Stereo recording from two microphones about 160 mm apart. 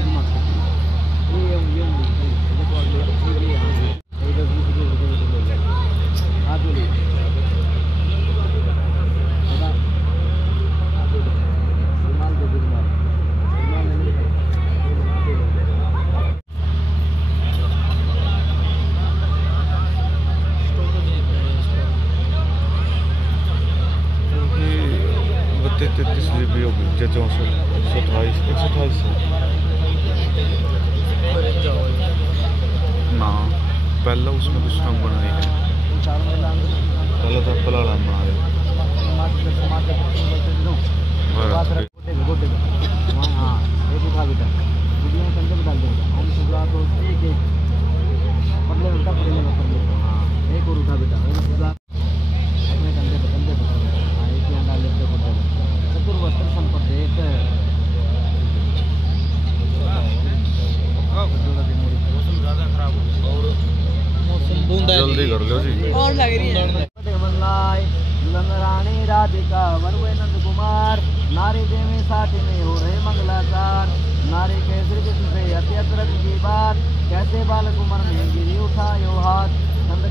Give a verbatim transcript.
तैतीस जीबी होगी चौंसठ एक सौ अट्ठाईस एक सौ अट्ठाईस ना पहला उसमें सिस्टम बन रही है पहला तो एप्पल वाला बना रहे एक और उठा बेटा अपने कंधे पे कंधे पे हाँ एक यहाँ डाल लेते गोटे चतुर्वस्त्र संपदेत खराब और जल्दी कर लो जी और लग रही है रानी राधिका वरवे नंद कुमार नारी देवी साथी में हो रहे मंगलाचार नारी केसरी से अति अतरक की बात कैसे बालक उमर में गिरी उठा यो हाथ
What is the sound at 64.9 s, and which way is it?
Speech, 5° right (ahead or behind).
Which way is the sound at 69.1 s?
10° left (ahead or behind).